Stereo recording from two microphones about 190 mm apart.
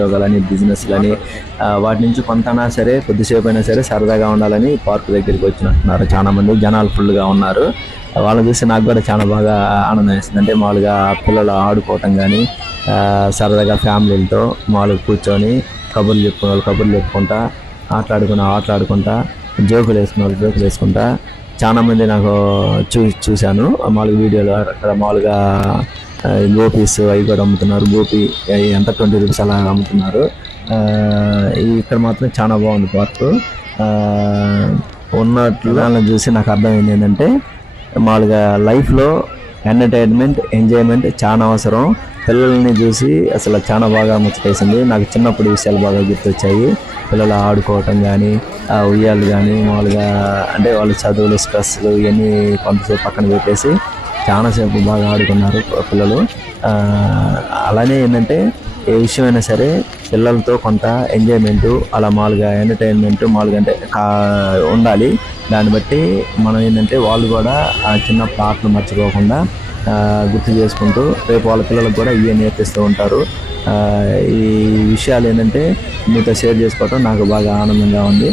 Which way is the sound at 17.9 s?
Centre (ahead or behind).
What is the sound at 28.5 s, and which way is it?
A man's voice, centre (ahead or behind).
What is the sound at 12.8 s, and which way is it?
Speech, 5° left (ahead or behind).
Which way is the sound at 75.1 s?
Centre (ahead or behind).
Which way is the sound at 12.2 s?
25° left (ahead or behind).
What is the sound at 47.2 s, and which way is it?
A man's voice, centre (ahead or behind).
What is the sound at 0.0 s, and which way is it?
Speech, centre (ahead or behind).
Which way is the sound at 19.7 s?
Centre (ahead or behind).